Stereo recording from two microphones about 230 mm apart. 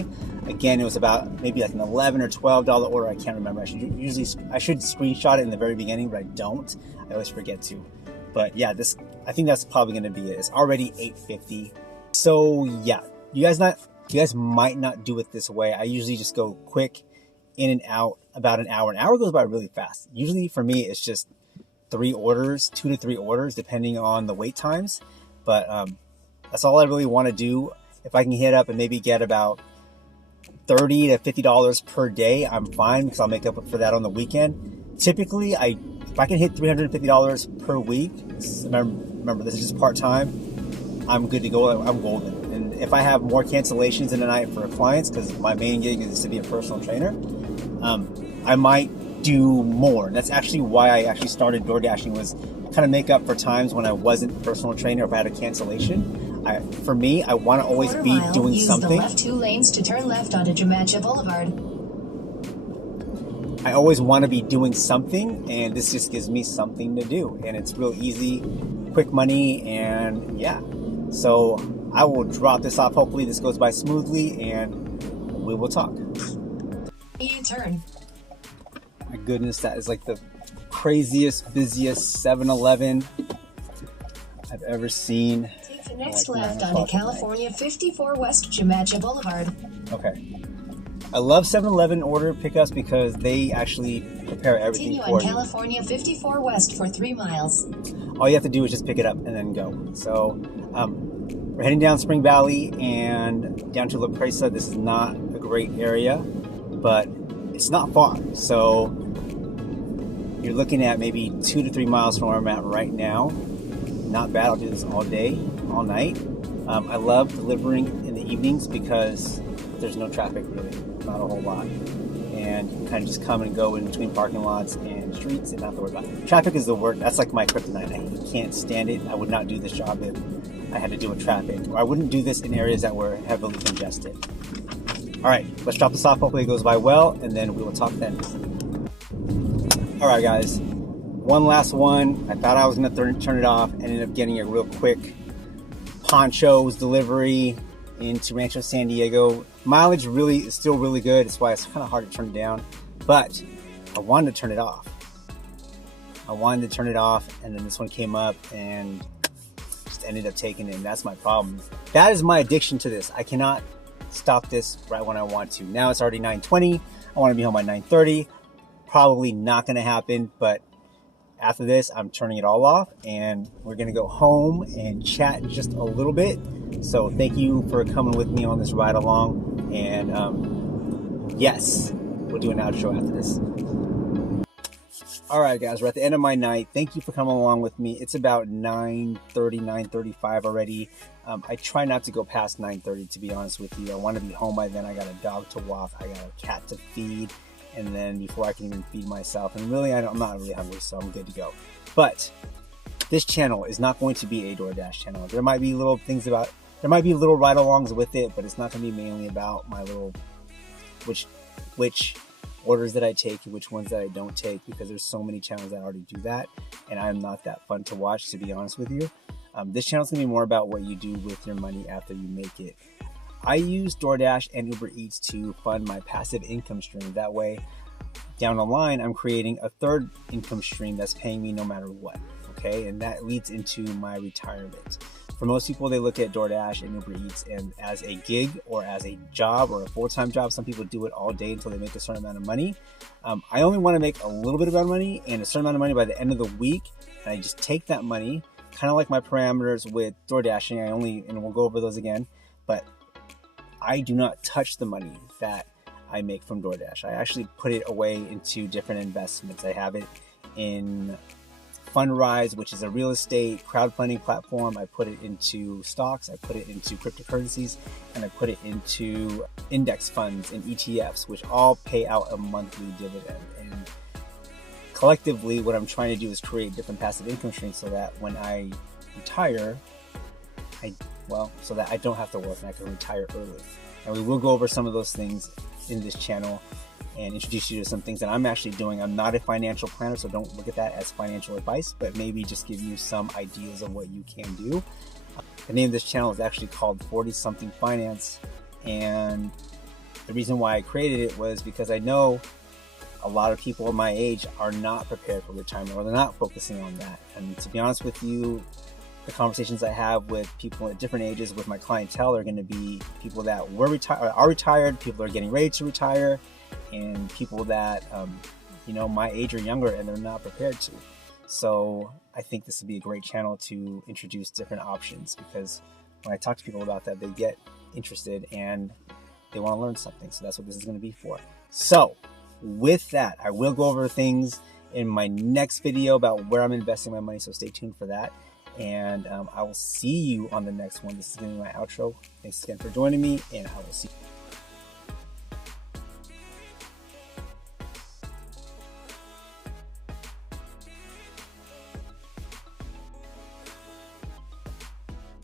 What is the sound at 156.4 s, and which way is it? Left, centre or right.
Speech, centre.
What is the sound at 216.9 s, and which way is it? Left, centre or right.
Speech, right.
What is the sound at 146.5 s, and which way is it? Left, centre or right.
Speech, centre.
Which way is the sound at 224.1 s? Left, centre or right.
Centre.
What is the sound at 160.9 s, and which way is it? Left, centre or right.
Speech, centre.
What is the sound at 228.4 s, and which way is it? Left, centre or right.
Speech, centre.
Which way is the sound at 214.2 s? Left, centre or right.
Centre.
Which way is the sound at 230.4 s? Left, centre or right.
Centre.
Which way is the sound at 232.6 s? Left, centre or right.
Centre.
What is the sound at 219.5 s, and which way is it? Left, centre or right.
Speech, right.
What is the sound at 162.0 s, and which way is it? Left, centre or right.
Speech, centre.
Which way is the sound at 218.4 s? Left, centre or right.
Centre.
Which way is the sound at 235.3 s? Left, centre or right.
Centre.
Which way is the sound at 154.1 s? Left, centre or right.
Centre.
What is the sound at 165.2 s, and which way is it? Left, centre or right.
Speech, centre.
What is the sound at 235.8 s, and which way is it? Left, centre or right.
Speech, centre.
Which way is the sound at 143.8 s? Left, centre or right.
Centre.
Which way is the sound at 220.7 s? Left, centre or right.
Centre.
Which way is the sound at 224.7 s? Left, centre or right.
Centre.